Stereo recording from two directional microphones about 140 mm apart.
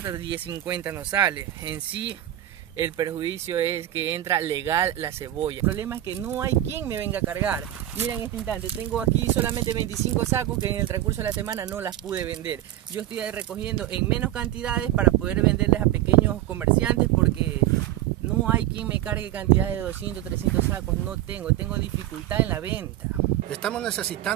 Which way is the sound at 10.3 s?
20° right (ahead or behind).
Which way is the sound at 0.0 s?
25° right (ahead or behind).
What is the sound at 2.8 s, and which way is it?
Speech, 30° right (ahead or behind).